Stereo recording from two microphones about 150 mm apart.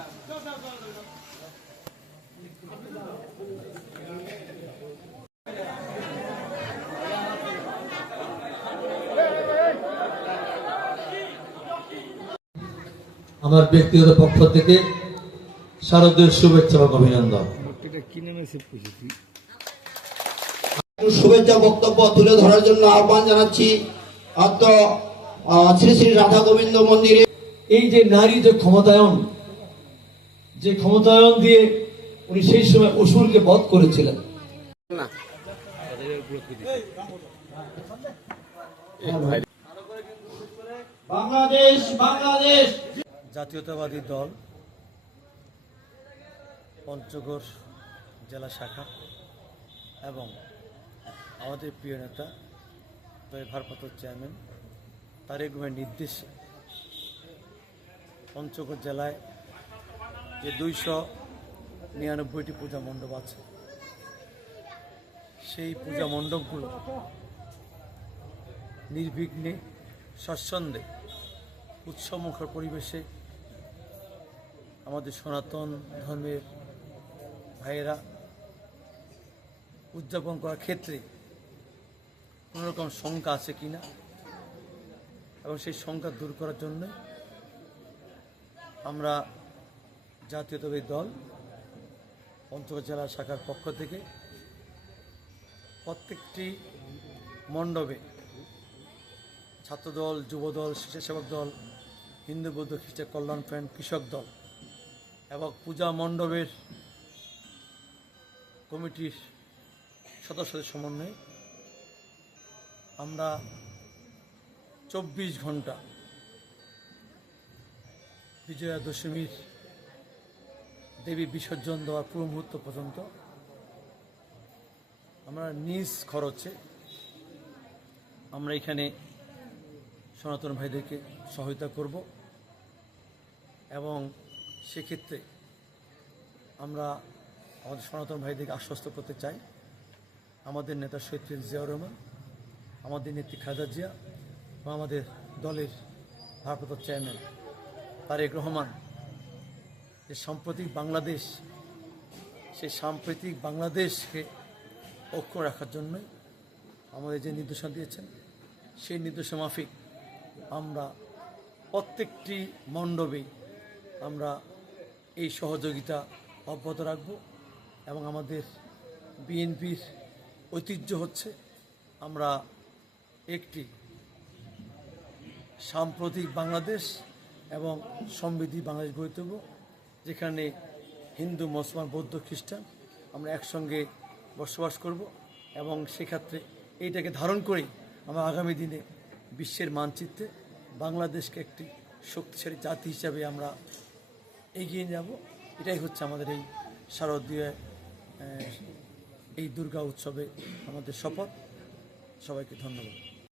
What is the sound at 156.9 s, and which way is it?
A man's voice, centre (ahead or behind).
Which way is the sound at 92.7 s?
5° right (ahead or behind).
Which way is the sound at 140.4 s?
5° right (ahead or behind).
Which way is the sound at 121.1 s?
Centre (ahead or behind).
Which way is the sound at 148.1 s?
Centre (ahead or behind).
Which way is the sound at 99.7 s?
Centre (ahead or behind).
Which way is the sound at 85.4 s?
5° right (ahead or behind).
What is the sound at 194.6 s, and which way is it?
A man's voice, centre (ahead or behind).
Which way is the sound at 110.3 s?
5° right (ahead or behind).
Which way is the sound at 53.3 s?
5° right (ahead or behind).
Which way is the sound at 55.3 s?
5° right (ahead or behind).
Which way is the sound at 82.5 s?
Centre (ahead or behind).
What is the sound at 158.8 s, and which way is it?
A man's voice, centre (ahead or behind).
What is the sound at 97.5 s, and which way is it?
A man's voice, 5° right (ahead or behind).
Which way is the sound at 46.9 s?
Centre (ahead or behind).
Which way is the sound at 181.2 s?
Centre (ahead or behind).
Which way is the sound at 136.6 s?
5° right (ahead or behind).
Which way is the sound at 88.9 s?
Centre (ahead or behind).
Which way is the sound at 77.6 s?
Centre (ahead or behind).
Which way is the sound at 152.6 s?
5° right (ahead or behind).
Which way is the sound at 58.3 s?
Centre (ahead or behind).